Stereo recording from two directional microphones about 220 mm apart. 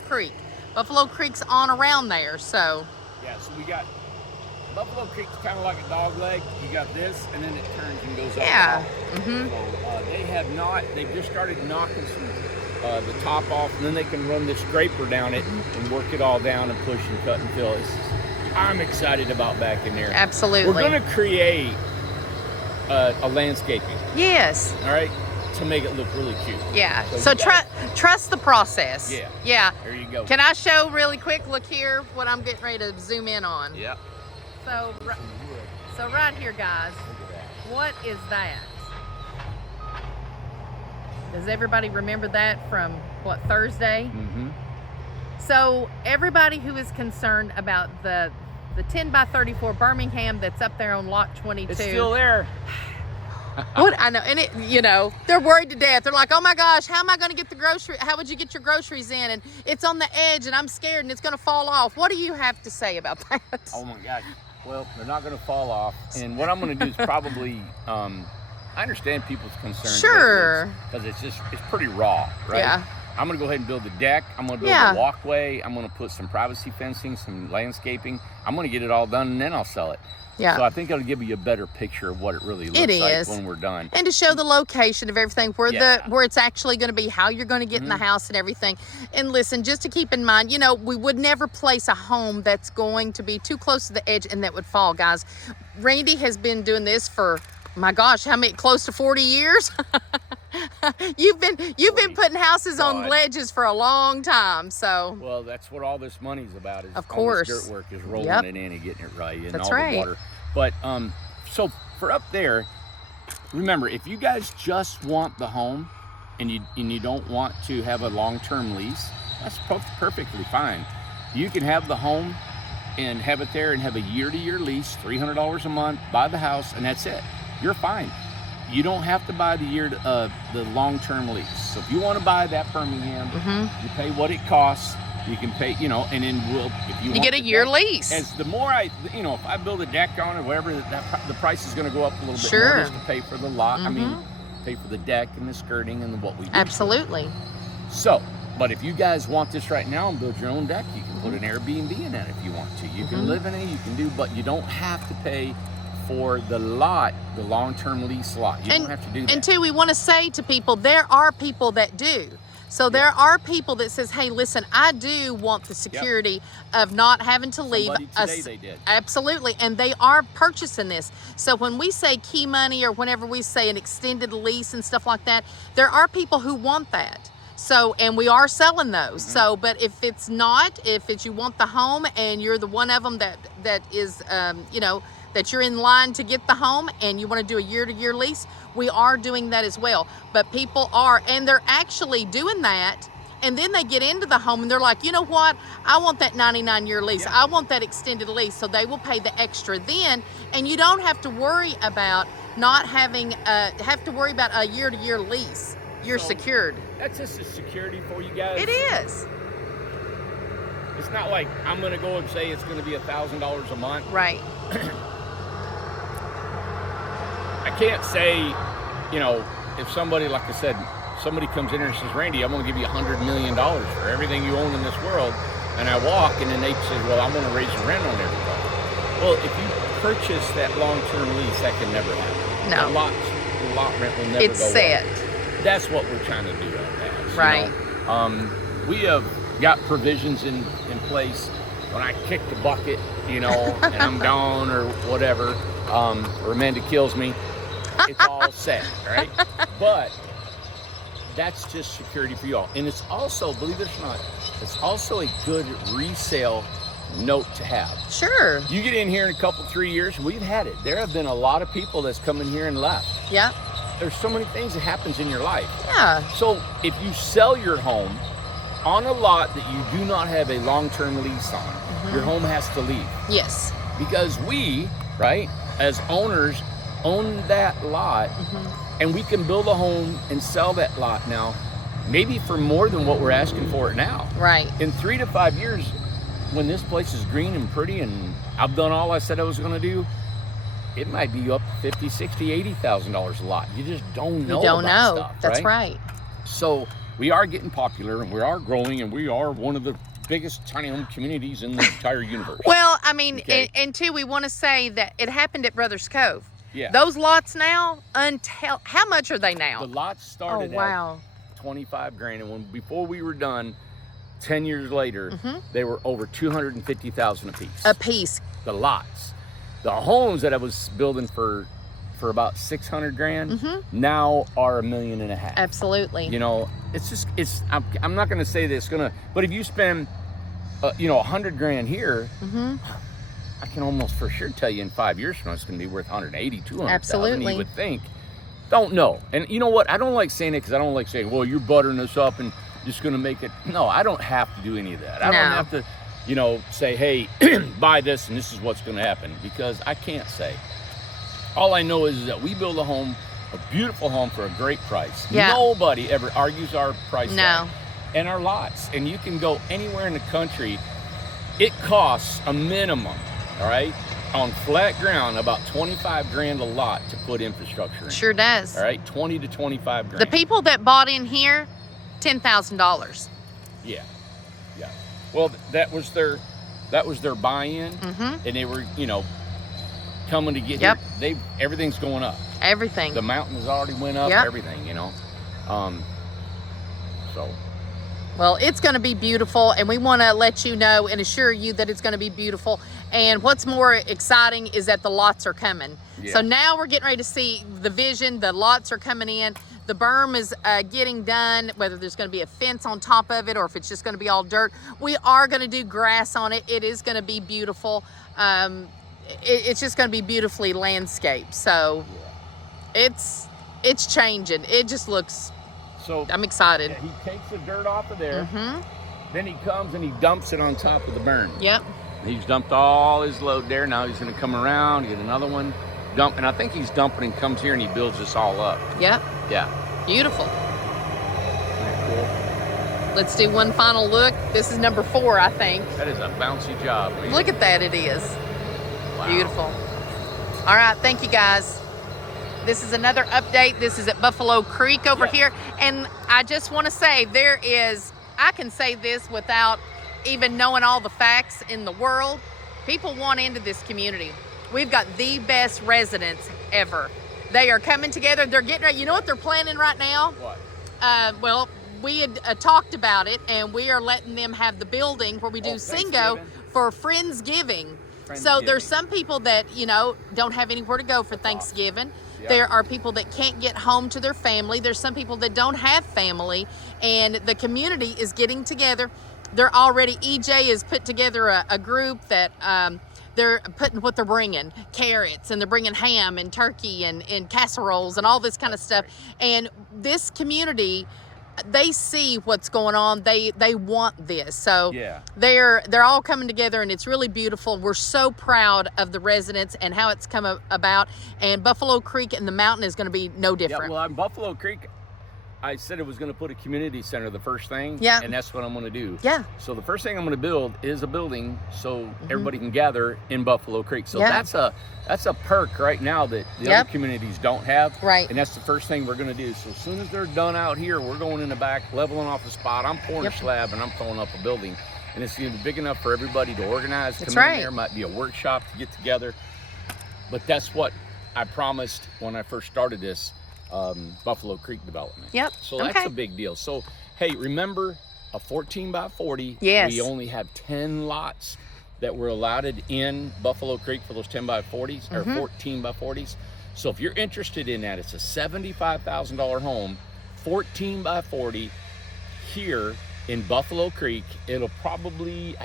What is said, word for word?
Creek. Buffalo Creek's on around there, so. Yeah, so we got, Buffalo Creek's kind of like a dog leg. You got this, and then it turns and goes up. Yeah. Mm-hmm. So uh, they have not, they've just started knocking some, uh, the top off, and then they can run this scraper down it and work it all down and push and cut and fill. It's, I'm excited about back in there. Absolutely. We're going to create uh, a landscaping. Yes. All right. To make it look really cute. Yeah. So, so tr trust the process. Yeah. Yeah. There you go. Can I show really quick? Look here, what I'm getting ready to zoom in on. Yeah. So, so right here, guys. Look at that. What is that? Does everybody remember that from what, Thursday? Mm-hmm. So everybody who is concerned about the the ten by thirty-four Birmingham that's up there on lot twenty-two. It's still there. What I know, and it, you know, they're worried to death. They're like, oh my gosh, how am I going to get the grocery? How would you get your groceries in? And it's on the edge, and I'm scared, and it's going to fall off. What do you have to say about that? Oh my God. Well, they're not going to fall off. And what I'm going to do is probably, um, I understand people's concerns. Sure. Because it's just, it's pretty raw, right? Yeah. I'm going to go ahead and build the deck. I'm going to build yeah. a walkway. I'm going to put some privacy fencing, some landscaping. I'm going to get it all done, and then I'll sell it. Yeah. So I think it'll give you a better picture of what it really looks it like when we're done. And to show the location of everything, where yeah. the where it's actually going to be, how you're going to get mm-hmm. in the house and everything. And listen, just to keep in mind, you know, we would never place a home that's going to be too close to the edge and that would fall, guys. Randy has been doing this for, my gosh, how many, close to forty years? You've been you've been putting houses God. on ledges for a long time, so. Well, that's what all this money's about. Is of course, all this dirt work is rolling yep. it in and getting it right, and that's all right. the water. But um, so for up there, remember, if you guys just want the home, and you and you don't want to have a long-term lease, that's perfectly fine. You can have the home and have it there and have a year-to-year lease, three hundred dollars a month, buy the house, and that's it. You're fine. You don't have to buy the year uh, the long-term lease. So if you want to buy that Birmingham, mm-hmm. you pay what it costs. You can pay, you know, and then we'll if you, you want get a year deck, lease. As the more I, you know, if I build a deck on it, whatever, that the price is going to go up a little bit sure. more just to pay for the lot. Mm-hmm. I mean, pay for the deck and the skirting and what we do. Absolutely. So, but if you guys want this right now and build your own deck, you can mm-hmm. put an Airbnb in it if you want to. You mm-hmm. can live in it. You can do, but you don't have to pay for the lot, the long-term lease lot. You and, don't have to do that. And two, we want to say to people, there are people that do. So there yeah. are people that says, hey, listen, I do want the security yep. of not having to leave. Somebody today a, they did. Absolutely. And they are purchasing this. So when we say key money or whenever we say an extended lease and stuff like that, there are people who want that. So, and we are selling those. Mm-hmm. So, but if it's not, if it's you want the home and you're the one of them that, that is, um, you know, that you're in line to get the home and you want to do a year-to-year lease, we are doing that as well. But people are, and they're actually doing that, and then they get into the home and they're like, you know what, I want that ninety-nine year lease. Yeah. I want that extended lease. So they will pay the extra then, and you don't have to worry about not having, uh, have to worry about a year-to-year lease. You're so secured. That's just a security for you guys. It is. It's not like I'm going to go and say it's going to be a thousand dollars a month. Right. I can't say, you know, if somebody, like I said, somebody comes in here and says, Randy, I'm going to give you a hundred million dollars for everything you own in this world, and I walk, and then they say, well, I'm going to raise the rent on everybody. Well, if you purchase that long-term lease, that can never happen. No. The lot, the lot rent will never it's go set. Up. That's what we're trying to do on that. Right. You know? um, we have got provisions in, in place. When I kick the bucket, you know, and I'm gone or whatever, um, or Amanda kills me, it's all set, right? But that's just security for y'all. And it's also, believe it or not, it's also a good resale note to have. Sure. You get in here in a couple, three years, we've had it. There have been a lot of people that's come in here and left. Yeah. There's so many things that happens in your life. Yeah. So if you sell your home on a lot that you do not have a long-term lease on, mm-hmm. your home has to leave. Yes. Because we, right, as owners, own that lot, mm-hmm. and we can build a home and sell that lot now, maybe for more than what we're asking for it now. Right. In three to five years, when this place is green and pretty and I've done all I said I was going to do, it might be up fifty, sixty, eighty thousand dollars a lot. You just don't know. You don't about know. Stuff, That's right. right. So we are getting popular, and we are growing, and we are one of the biggest tiny home communities in the entire universe. Well, I mean, okay. and, and two, we want to say that it happened at Brothers Cove. Yeah. Those lots now, until how much are they now? The lots started oh, wow. at twenty-five grand, and when before we were done, ten years later, mm-hmm. they were over two hundred fifty thousand a piece. A piece. The lots. The homes that I was building for for about six hundred grand mm-hmm. now are a million and a half. Absolutely. You know, it's just, it's, I'm, I'm not going to say that it's going to, but if you spend, uh, you know, a hundred grand here, mm-hmm. I can almost for sure tell you in five years from now, it's going to be worth one hundred eighty, two hundred thousand, you would think. Don't know. And you know what? I don't like saying it because I don't like saying, well, you're buttering us up and just going to make it. No, I don't have to do any of that. I no. don't have to, you know, say, hey, buy this and this is what's going to happen, because I can't say. All I know is, is that we build a home, a beautiful home for a great price. Yeah. Nobody ever argues our price. No. And our lots. And you can go anywhere in the country. It costs a minimum, all right, on flat ground, about twenty-five grand a lot to put infrastructure in. Sure does. All right, twenty to twenty-five grand. The people that bought in here, ten thousand dollars. Yeah, yeah. Well, that was their, that was their buy-in, mm-hmm. and they were, you know, coming to get yep. here. They everything's going up. Everything. The mountains already went up. Yep. Everything, you know. Um. So. Well, it's going to be beautiful, and we want to let you know and assure you that it's going to be beautiful. And what's more exciting is that the lots are coming. Yeah. So now we're getting ready to see the vision. The lots are coming in. The berm is uh, getting done, whether there's going to be a fence on top of it or if it's just going to be all dirt. We are going to do grass on it. It is going to be beautiful. Um, it, it's just going to be beautifully landscaped. So yeah. it's it's changing. It just looks... So I'm excited. Yeah, he takes the dirt off of there. Mm-hmm. Then he comes and he dumps it on top of the berm. Yep. He's dumped all his load there. Now he's going to come around, get another one, dump. And I think he's dumping and comes here and he builds this all up. Yep. Yeah. Beautiful. Isn't that cool? Let's do one final look. This is number four, I think. That is a bouncy job. Lisa. Look at that. It is. Wow. Beautiful. All right. Thank you, guys. This is another update. This is at Buffalo Creek over yes. here. And I just want to say there is, I can say this without even knowing all the facts in the world. People want into this community. We've got the best residents ever. They are coming together. They're getting ready. You know what they're planning right now? What? Uh, well, we had uh, talked about it, and we are letting them have the building where we do oh, Singo for Friendsgiving. Friendsgiving. So there's some people that, you know, don't have anywhere to go for That's Thanksgiving. Awesome. Yep. There are people that can't get home to their family. There's some people that don't have family, and the community is getting together. They're already, E J has put together a, a group that um, they're putting what they're bringing, carrots, and they're bringing ham and turkey and, and casseroles and all this kind of stuff. And this community, they see what's going on. They they want this. So yeah. they're they're all coming together, and it's really beautiful. We're so proud of the residents and how it's come about. And Buffalo Creek and the mountain is going to be no different. Yeah, well, on Buffalo Creek, I said it was going to put a community center the first thing. Yeah. And that's what I'm going to do. Yeah. So the first thing I'm going to build is a building so mm-hmm. everybody can gather in Buffalo Creek. So yeah. that's a that's a perk right now that the yep. other communities don't have. Right. And that's the first thing we're going to do. So as soon as they're done out here, we're going in the back, leveling off the spot. I'm pouring yep. a slab and I'm throwing up a building. And it's going to be big enough for everybody to organize. That's come right. in there. Might be a workshop to get together. But that's what I promised when I first started this. Um, Buffalo Creek development. Yep. So that's okay. a big deal. So, hey, remember a fourteen by forty. Yes. We only have ten lots that were allotted in Buffalo Creek for those ten by forties mm-hmm. or fourteen by forties. So if you're interested in that, it's a seventy-five thousand dollars home, fourteen by forty here in Buffalo Creek. It'll probably,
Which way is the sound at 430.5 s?
50° right (ahead or behind).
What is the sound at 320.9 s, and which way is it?
Speech, centre (ahead or behind).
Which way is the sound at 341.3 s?
30° right (ahead or behind).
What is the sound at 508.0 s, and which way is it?
Speech, 15° left (ahead or behind).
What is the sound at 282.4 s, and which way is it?
Speech, 25° right (ahead or behind).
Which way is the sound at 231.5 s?
30° right (ahead or behind).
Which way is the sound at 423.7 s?
10° right (ahead or behind).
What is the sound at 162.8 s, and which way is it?
Speech, 15° left (ahead or behind).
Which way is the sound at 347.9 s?
5° right (ahead or behind).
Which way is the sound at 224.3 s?
10° right (ahead or behind).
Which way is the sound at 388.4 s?
15° left (ahead or behind).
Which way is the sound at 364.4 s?
Centre (ahead or behind).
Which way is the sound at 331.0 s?
5° left (ahead or behind).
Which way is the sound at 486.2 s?
30° left (ahead or behind).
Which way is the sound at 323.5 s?
20° left (ahead or behind).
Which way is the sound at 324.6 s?
10° left (ahead or behind).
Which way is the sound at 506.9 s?
20° right (ahead or behind).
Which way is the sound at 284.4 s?
20° left (ahead or behind).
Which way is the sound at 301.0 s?
5° left (ahead or behind).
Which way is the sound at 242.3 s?
Centre (ahead or behind).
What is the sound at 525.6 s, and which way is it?
Speech, centre (ahead or behind).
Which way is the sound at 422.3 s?
25° right (ahead or behind).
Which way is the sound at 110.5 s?
25° right (ahead or behind).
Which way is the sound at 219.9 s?
25° right (ahead or behind).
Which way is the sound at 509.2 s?
15° left (ahead or behind).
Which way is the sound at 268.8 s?
20° right (ahead or behind).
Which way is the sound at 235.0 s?
40° right (ahead or behind).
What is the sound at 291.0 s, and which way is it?
Speech, centre (ahead or behind).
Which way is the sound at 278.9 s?
Centre (ahead or behind).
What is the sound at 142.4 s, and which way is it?
Speech, 20° left (ahead or behind).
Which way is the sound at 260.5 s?
5° left (ahead or behind).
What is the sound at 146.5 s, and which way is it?
Speech, 20° left (ahead or behind).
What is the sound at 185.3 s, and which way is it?
Speech, 20° left (ahead or behind).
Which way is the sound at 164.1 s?
20° left (ahead or behind).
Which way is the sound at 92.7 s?
15° left (ahead or behind).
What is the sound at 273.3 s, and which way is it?
Speech, 20° left (ahead or behind).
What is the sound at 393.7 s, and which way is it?
A woman's voice, 15° left (ahead or behind).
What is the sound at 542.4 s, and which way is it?
Speech, 5° left (ahead or behind).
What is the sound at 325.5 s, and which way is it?
Speech, 25° left (ahead or behind).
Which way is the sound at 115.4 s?
35° right (ahead or behind).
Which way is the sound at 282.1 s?
Centre (ahead or behind).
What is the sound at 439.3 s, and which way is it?
Speech, 10° left (ahead or behind).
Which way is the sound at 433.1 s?
20° left (ahead or behind).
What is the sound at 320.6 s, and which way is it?
Speech, 20° right (ahead or behind).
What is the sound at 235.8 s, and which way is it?
Speech, 40° right (ahead or behind).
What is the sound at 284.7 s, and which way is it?
Speech, centre (ahead or behind).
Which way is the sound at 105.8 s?
25° right (ahead or behind).